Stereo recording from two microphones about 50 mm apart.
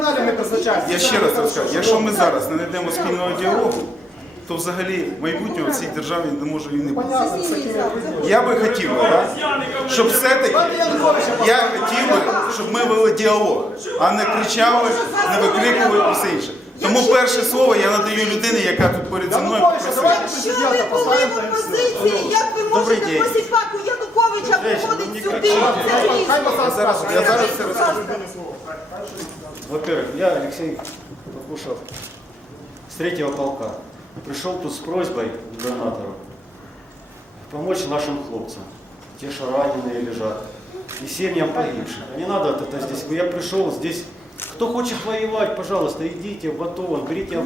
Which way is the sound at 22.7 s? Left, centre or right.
Centre.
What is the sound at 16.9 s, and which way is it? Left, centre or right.
A man's voice, centre.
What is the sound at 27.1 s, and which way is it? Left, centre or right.
Speech, centre.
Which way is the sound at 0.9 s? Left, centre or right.
Centre.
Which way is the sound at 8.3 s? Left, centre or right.
Centre.